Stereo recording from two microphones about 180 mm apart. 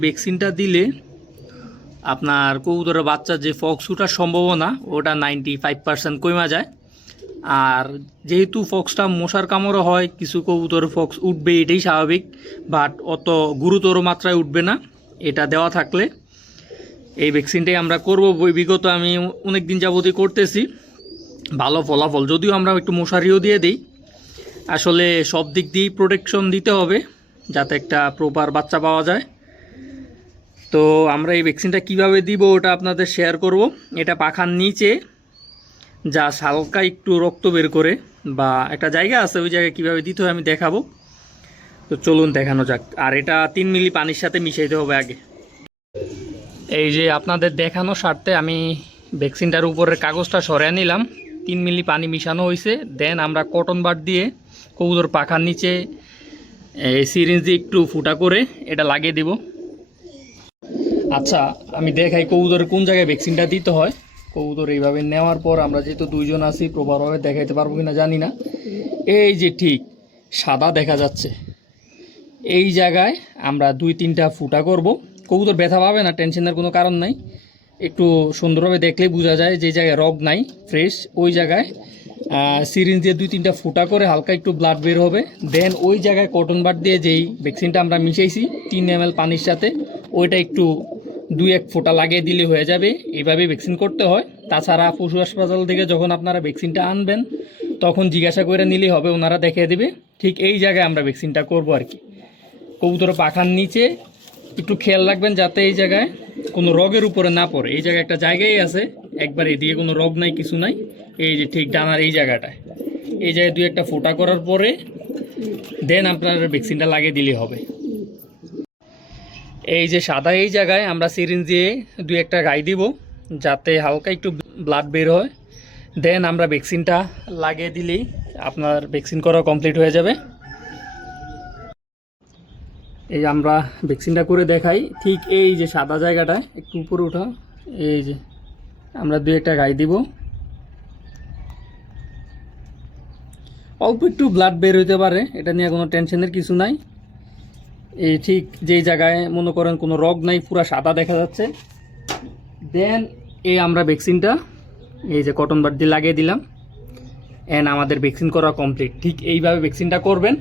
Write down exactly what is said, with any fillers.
ভ্যাকসিনটা দিলে আপনার কবুতরের বাচ্চার যে ফক্স ওঠার সম্ভাবনা ওটা নাইনটি ফাইভ পার্সেন্ট কমে যায়। আর যেহেতু ফক্সটা মশার কামড়ও হয়, কিছু কবুতর ফক্স উঠবে, এটাই স্বাভাবিক, বাট অত গুরুতর মাত্রায় উঠবে না এটা দেওয়া থাকলে। এই ভ্যাকসিনটাই আমরা করব, বিগত আমি অনেক দিন যাবতই করতেছি, ভালো ফলাফল। যদিও আমরা একটু মশারিও দিয়ে দিই, আসলে সব দিক দিয়েই প্রোটেকশন দিতে হবে যাতে একটা প্রপার বাচ্চা পাওয়া যায়। তো আমরা এই ভ্যাকসিনটা কিভাবে দিব ওটা আপনাদের শেয়ার করব। এটা পাখার নিচে যা হালকা একটু রক্ত বের করে বা একটা জায়গা আছে, ওই জায়গায় কীভাবে দিতে হয় আমি দেখাবো। তো চলুন দেখানো যাক। আর এটা তিন মিলি পানির সাথে মিশাইতে হবে আগে। এই যে আপনাদের দেখানো স্বার্থে আমি ভ্যাকসিনটার উপরের কাগজটা সরিয়ে নিলাম। তিন মিলি পানি মিশানো হয়েছে। দেন আমরা কটন বাড দিয়ে কবুতর পাখার নিচে এই সিরিঞ্জ দিয়ে একটু ফুটা করে এটা লাগিয়ে দিব। আচ্ছা আমি দেখাই কবুতরের কোন জায়গায় ভ্যাকসিনটা দিতে হয়। কবুতর এইভাবে নেওয়ার পর আমরা যেহেতু দুইজন আছি প্রপারভাবে দেখাইতে পারবো কিনা জানি না, এই যে ঠিক সাদা দেখা যাচ্ছে, এই জায়গায় আমরা দুই তিনটা ফুটা করব। কবুতর ব্যথা পাবে না, টেনশনের কোনো কারণ নাই। একটু সুন্দরভাবে দেখলেই বোঝা যায় যে জায়গায় রগ নাই, ফ্রেশ, ওই জায়গায় সিরিঞ্জ দিয়ে দুই তিনটা ফুটা করে হালকা একটু ব্লাড বের হবে। দেন ওই জায়গায় কটন বাড দিয়ে যেই ভ্যাকসিনটা আমরা মিশাইছি তিন এম এল পানির সাথে, ওইটা একটু দুই এক ফোঁটা লাগিয়ে দিলে হয়ে যাবে। এইভাবেই ভ্যাকসিন করতে হয়। তাছাড়া পশু হাসপাতাল থেকে যখন আপনারা ভ্যাকসিনটা আনবেন তখন জিজ্ঞাসা করে নিলেই হবে, ওনারা দেখিয়ে দেবে। ঠিক এই জায়গায় আমরা ভ্যাকসিনটা করব আর কি। কবুতরের পাখার নিচে একটু খেয়াল রাখবেন যাতে এই জায়গায় কোনো রগের উপরে না পড়ে। এই জায়গায় একটা জায়গায় আছে একবার, এদিকে কোনো রগ নাই, কিছু নাই। এই যে ঠিক ডানার এই জায়গাটায়, এই জায়গায় দুই একটা ফোঁটা করার পরে দেন আপনার ভ্যাকসিনটা লাগিয়ে দিলে হবে। এই যে সাদা এই জায়গায় আমরা সিরিঞ্জ দিয়ে দুই একটা গাই দিব যাতে হালকা একটু ব্লাড বের হয়। দেন আমরা ভ্যাকসিনটা লাগিয়ে দিলেই আপনার ভ্যাকসিন করা কমপ্লিট হয়ে যাবে। এই আমরা ভ্যাকসিনটা করে দেখাই। ঠিক এই যে সাদা জায়গাটায় একটু উপরে উঠা, এই যে আমরা দুই একটা গাই দিব। অল্প একটু ব্লাড বের হইতে পারে, এটা নিয়ে কোনো টেনশনের কিছু নাই। এই ঠিক যেই জায়গায় মনে করেন কোনো রগ নাই, পুরা সাদা দেখা যাচ্ছে। দেন এই আমরা ভ্যাকসিনটা এই যে কটন বাড দিয়ে লাগিয়ে দিলাম, এন্ড আমাদের ভ্যাকসিন করা কমপ্লিট। ঠিক এইভাবে ভ্যাকসিনটা করবেন।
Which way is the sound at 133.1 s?
15° left (ahead or behind).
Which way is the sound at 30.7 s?
Centre (ahead or behind).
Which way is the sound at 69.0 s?
55° left (ahead or behind).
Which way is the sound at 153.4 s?
35° left (ahead or behind).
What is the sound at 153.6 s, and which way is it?
Speech, 20° left (ahead or behind).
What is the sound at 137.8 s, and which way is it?
Speech, 30° left (ahead or behind).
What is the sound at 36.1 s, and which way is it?
Speech, 10° left (ahead or behind).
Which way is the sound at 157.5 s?
15° left (ahead or behind).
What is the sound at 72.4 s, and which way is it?
Speech, 55° left (ahead or behind).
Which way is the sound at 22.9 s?
5° left (ahead or behind).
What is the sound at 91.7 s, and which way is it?
Speech, 60° left (ahead or behind).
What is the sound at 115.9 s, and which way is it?
A man's voice, 70° left (ahead or behind).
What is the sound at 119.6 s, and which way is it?
Speech, centre (ahead or behind).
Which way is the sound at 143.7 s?
25° left (ahead or behind).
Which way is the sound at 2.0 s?
Centre (ahead or behind).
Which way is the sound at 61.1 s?
55° left (ahead or behind).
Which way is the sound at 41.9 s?
5° left (ahead or behind).